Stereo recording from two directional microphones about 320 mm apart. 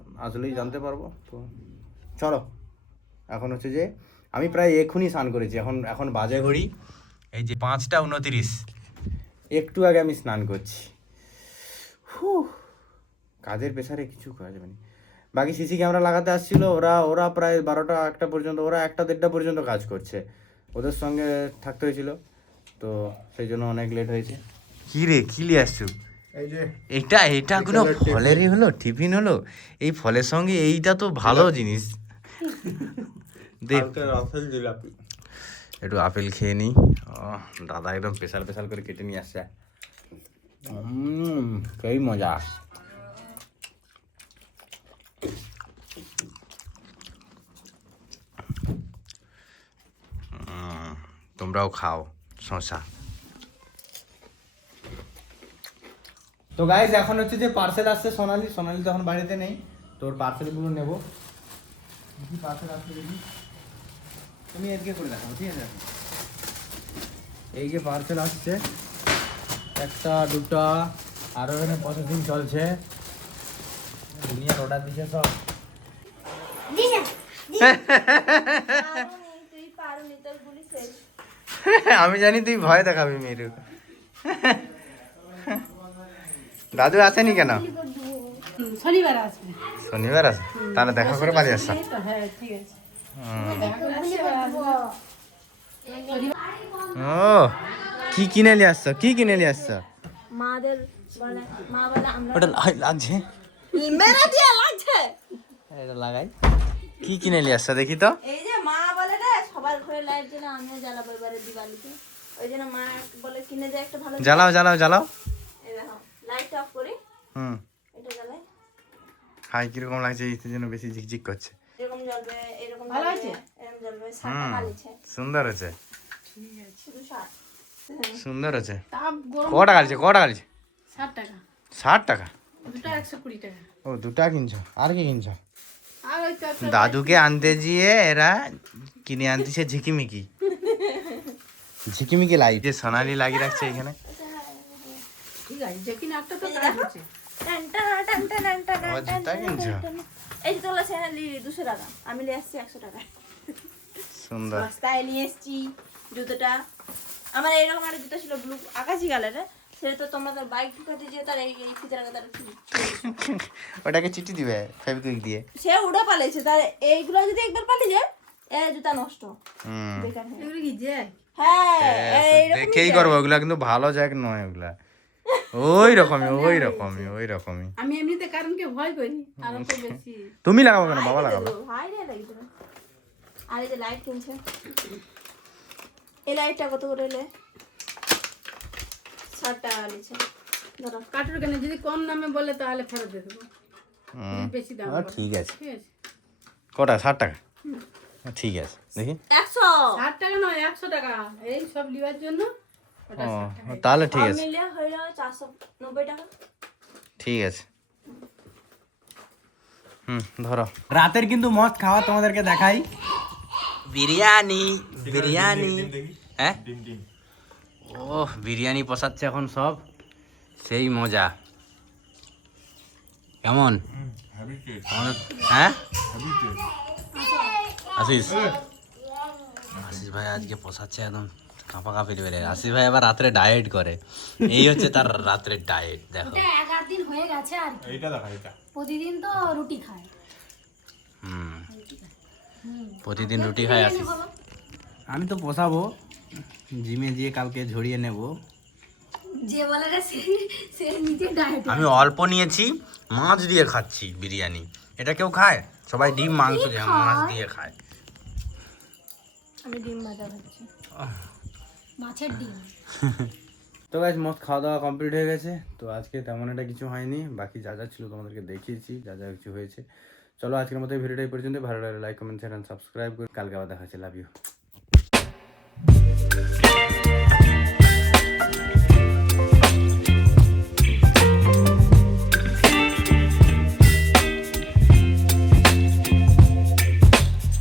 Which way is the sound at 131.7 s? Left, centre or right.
Centre.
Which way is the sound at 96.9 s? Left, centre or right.
Centre.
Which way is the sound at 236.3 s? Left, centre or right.
Right.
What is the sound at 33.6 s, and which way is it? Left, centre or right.
Speech, centre.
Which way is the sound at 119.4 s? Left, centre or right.
Centre.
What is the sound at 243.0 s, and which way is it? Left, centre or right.
Speech, centre.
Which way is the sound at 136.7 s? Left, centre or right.
Centre.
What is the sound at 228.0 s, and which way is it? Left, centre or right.
Speech, centre.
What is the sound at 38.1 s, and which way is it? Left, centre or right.
Speech, left.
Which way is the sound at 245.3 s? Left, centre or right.
Centre.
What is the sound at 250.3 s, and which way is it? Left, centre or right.
A woman's voice, left.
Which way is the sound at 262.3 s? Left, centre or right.
Centre.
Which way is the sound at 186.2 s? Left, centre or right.
Centre.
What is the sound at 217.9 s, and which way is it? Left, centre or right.
Speech, centre.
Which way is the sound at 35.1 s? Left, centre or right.
Centre.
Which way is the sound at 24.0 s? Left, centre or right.
Centre.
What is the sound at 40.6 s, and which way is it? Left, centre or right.
Speech, centre.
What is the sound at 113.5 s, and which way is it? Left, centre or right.
Speech, centre.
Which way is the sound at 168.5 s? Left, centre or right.
Centre.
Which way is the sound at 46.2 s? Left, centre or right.
Centre.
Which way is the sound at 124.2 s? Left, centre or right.
Centre.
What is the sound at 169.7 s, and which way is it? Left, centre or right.
Speech, centre.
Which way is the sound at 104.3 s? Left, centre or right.
Centre.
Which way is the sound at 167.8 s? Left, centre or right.
Centre.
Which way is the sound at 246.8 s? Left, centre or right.
Centre.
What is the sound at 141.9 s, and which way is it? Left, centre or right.
Speech, centre.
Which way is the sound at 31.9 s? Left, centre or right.
Centre.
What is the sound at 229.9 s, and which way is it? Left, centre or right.
Speech, centre.